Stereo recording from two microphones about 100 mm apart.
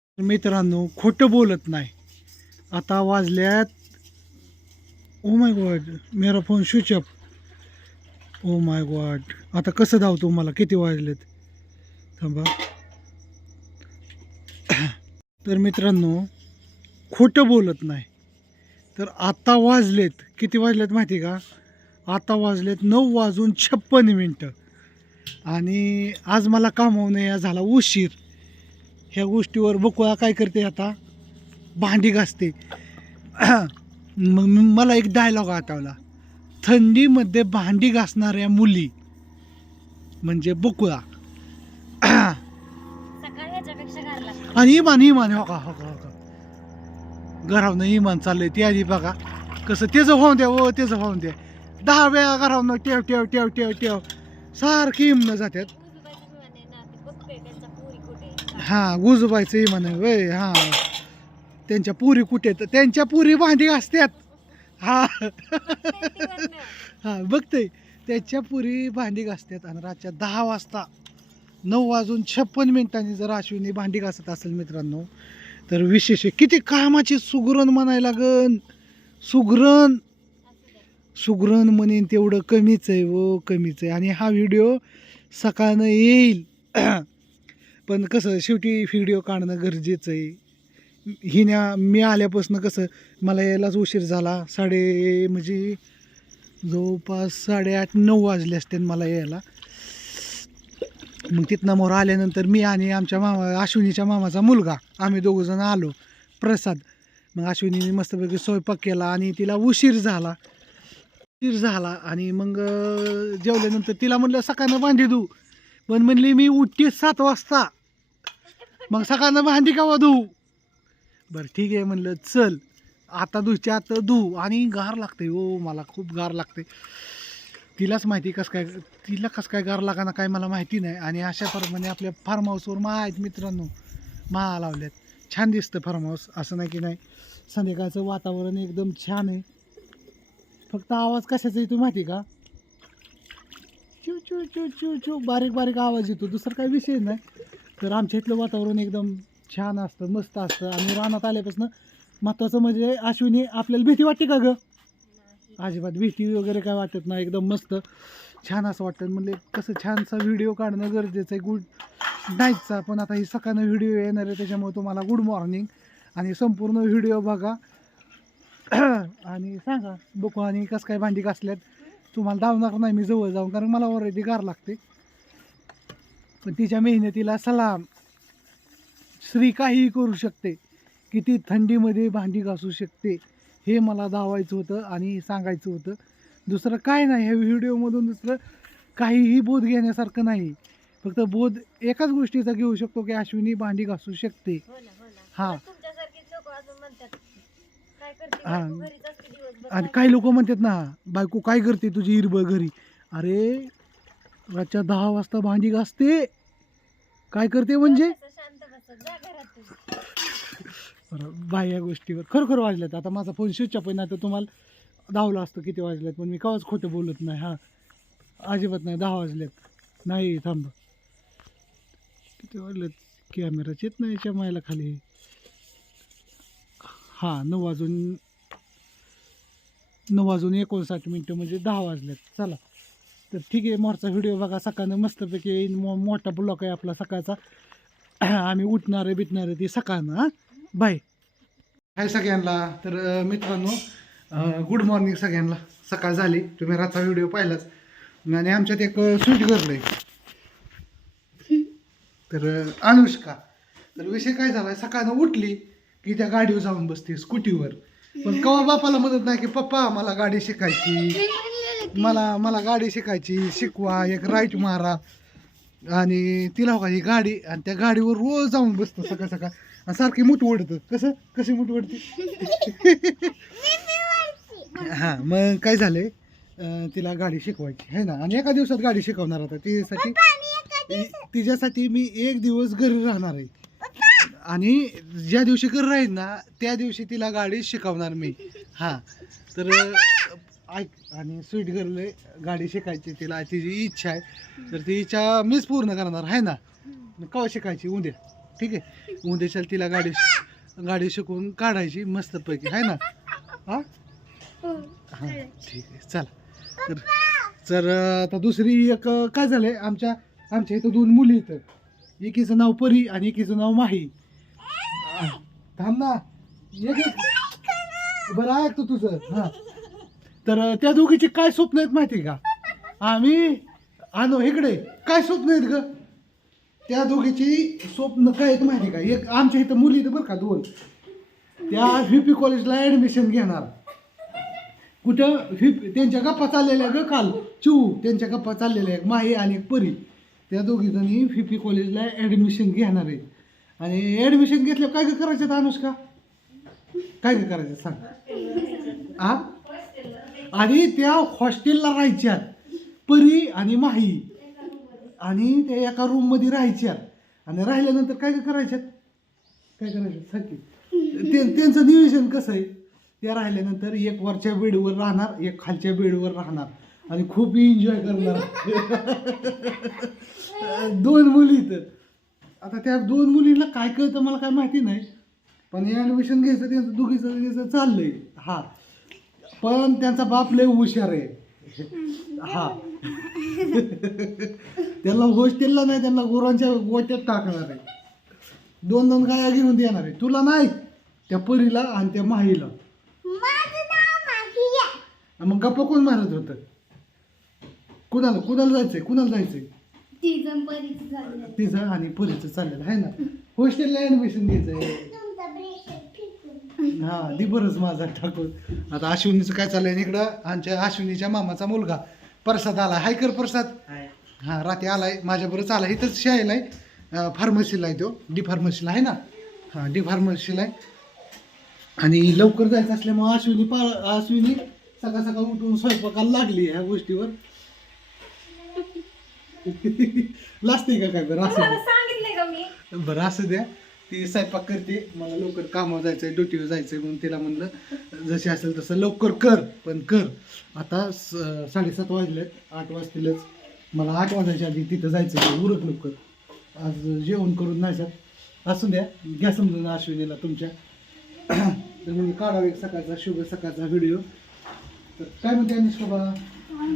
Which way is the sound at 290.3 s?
5° right (ahead or behind).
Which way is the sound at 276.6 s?
40° left (ahead or behind).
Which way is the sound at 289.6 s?
10° left (ahead or behind).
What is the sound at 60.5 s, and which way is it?
Cutlery, 90° left.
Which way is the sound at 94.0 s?
5° left (ahead or behind).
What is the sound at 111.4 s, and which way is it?
Speech, 15° left (ahead or behind).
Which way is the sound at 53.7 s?
10° left (ahead or behind).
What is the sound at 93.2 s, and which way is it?
A man's voice, 10° right (ahead or behind).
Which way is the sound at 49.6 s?
10° left (ahead or behind).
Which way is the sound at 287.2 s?
10° right (ahead or behind).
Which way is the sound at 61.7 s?
20° left (ahead or behind).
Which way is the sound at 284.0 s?
20° left (ahead or behind).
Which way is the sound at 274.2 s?
35° left (ahead or behind).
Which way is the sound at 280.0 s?
20° right (ahead or behind).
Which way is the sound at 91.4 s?
15° left (ahead or behind).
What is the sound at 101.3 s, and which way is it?
Speech, 5° left (ahead or behind).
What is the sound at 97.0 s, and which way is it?
Speech, 5° left (ahead or behind).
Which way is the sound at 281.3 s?
30° left (ahead or behind).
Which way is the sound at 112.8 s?
45° right (ahead or behind).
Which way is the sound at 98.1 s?
5° left (ahead or behind).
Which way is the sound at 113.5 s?
30° right (ahead or behind).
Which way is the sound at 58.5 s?
10° left (ahead or behind).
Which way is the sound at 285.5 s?
Centre (ahead or behind).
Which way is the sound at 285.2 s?
20° left (ahead or behind).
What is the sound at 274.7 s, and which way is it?
Speech, 15° left (ahead or behind).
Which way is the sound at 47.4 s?
5° left (ahead or behind).